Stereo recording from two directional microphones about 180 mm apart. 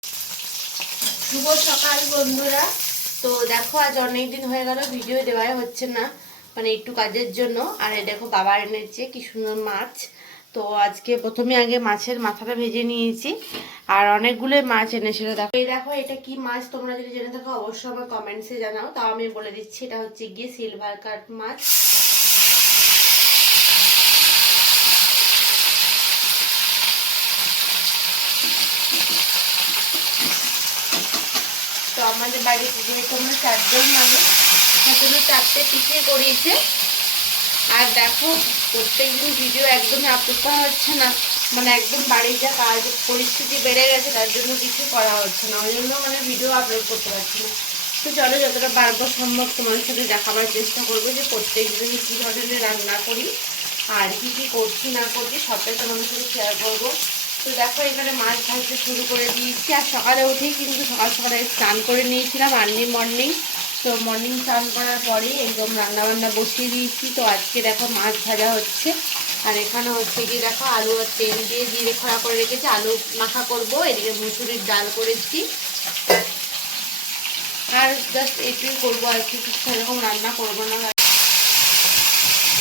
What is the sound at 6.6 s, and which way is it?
A woman's voice, 55° left (ahead or behind).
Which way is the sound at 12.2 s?
10° left (ahead or behind).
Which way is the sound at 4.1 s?
55° left (ahead or behind).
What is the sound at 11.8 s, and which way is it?
A woman's voice, 20° left (ahead or behind).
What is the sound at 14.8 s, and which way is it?
A woman's voice, 25° left (ahead or behind).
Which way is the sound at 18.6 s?
65° left (ahead or behind).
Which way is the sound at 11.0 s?
55° left (ahead or behind).